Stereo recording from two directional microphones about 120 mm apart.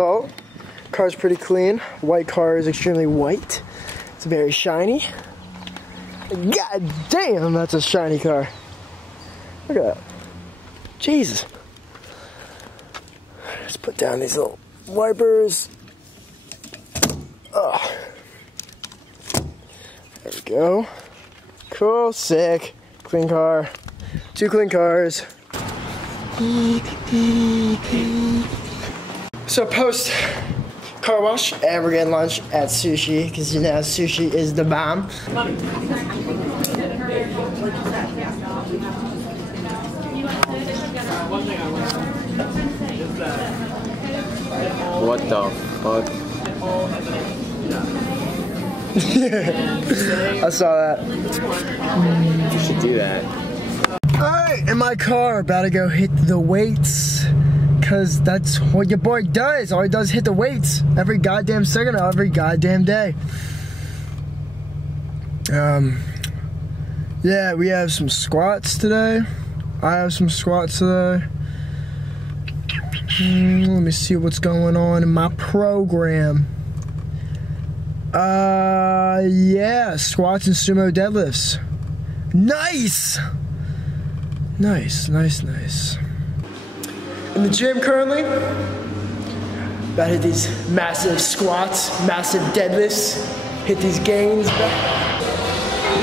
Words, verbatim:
So, car's pretty clean. White car is extremely white. It's very shiny. God damn, that's a shiny car. Look at that. Jesus. Let's put down these little wipers. Oh. There we go. Cool, sick. Clean car. Two clean cars. So post car wash, and we're getting lunch at Sushi, because you know sushi is the bomb. What the fuck? I saw that. You should do that. Alright, in my car, about to go hit the weights. Cause that's what your boy does. All he does is hit the weights every goddamn second of every goddamn day. Um, yeah, we have some squats today. I have some squats today. Mm, let me see what's going on in my program. Uh, yeah, squats and sumo deadlifts. Nice! Nice, nice, nice. In the gym currently, about to hit these massive squats, massive deadlifts, hit these gains.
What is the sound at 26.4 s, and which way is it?
A man's voice, centre (ahead or behind).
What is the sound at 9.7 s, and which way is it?
Speech, 15° left (ahead or behind).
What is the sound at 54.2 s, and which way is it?
Speech, centre (ahead or behind).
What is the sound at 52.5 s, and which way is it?
Speech, 25° left (ahead or behind).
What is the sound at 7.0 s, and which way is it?
Speech, 10° left (ahead or behind).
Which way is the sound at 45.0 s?
5° right (ahead or behind).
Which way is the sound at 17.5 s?
30° left (ahead or behind).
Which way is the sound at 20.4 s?
5° left (ahead or behind).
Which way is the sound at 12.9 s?
15° left (ahead or behind).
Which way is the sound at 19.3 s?
20° left (ahead or behind).